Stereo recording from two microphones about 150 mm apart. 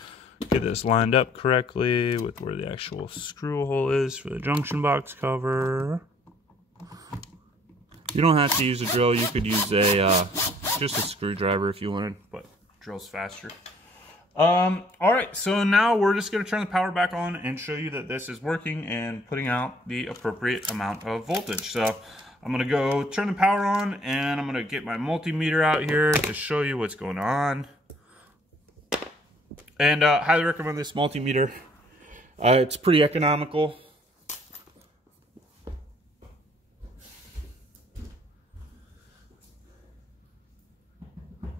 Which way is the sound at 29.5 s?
5° right (ahead or behind).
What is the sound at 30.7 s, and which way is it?
Speech, 30° right (ahead or behind).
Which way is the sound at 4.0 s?
5° right (ahead or behind).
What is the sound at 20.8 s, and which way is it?
Speech, centre (ahead or behind).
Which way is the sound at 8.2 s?
40° right (ahead or behind).